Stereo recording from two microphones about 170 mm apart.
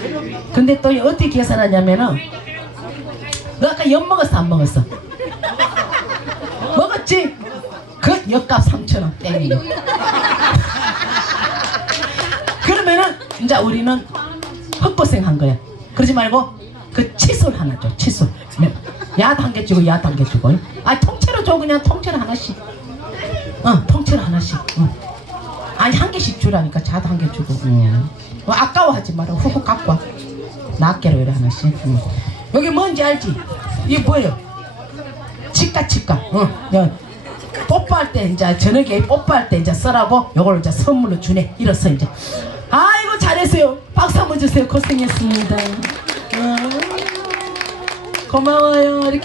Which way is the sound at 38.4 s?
35° right (ahead or behind).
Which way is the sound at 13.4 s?
40° right (ahead or behind).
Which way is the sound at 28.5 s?
35° right (ahead or behind).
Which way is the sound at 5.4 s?
45° right (ahead or behind).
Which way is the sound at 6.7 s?
35° right (ahead or behind).